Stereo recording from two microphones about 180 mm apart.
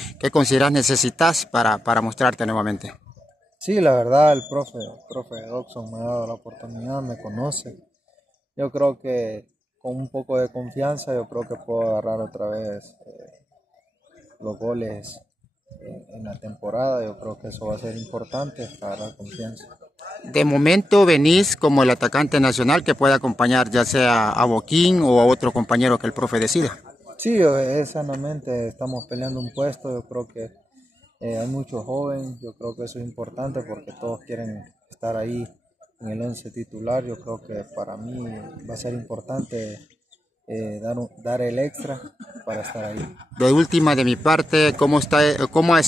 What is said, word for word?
¿qué consideras necesitas para, para mostrarte nuevamente? Sí, la verdad, el profe, el profe Dockson me ha dado la oportunidad, me conoce. Yo creo que con un poco de confianza, yo creo que puedo agarrar otra vez eh, los goles eh, en la temporada. Yo creo que eso va a ser importante, agarrar confianza. De momento venís como el atacante nacional que puede acompañar ya sea a Boquín o a otro compañero que el profe decida. Sí, es sanamente, estamos peleando un puesto, yo creo que eh, hay muchos jóvenes, yo creo que eso es importante porque todos quieren estar ahí en el once titular. Yo creo que para mí va a ser importante eh, dar, dar el extra para estar ahí. De última de mi parte, ¿cómo está, cómo ha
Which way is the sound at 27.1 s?
10° right (ahead or behind).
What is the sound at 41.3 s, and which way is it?
Speech, 40° right (ahead or behind).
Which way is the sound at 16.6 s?
15° right (ahead or behind).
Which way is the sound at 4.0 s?
10° right (ahead or behind).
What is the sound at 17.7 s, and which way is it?
Speech, 40° right (ahead or behind).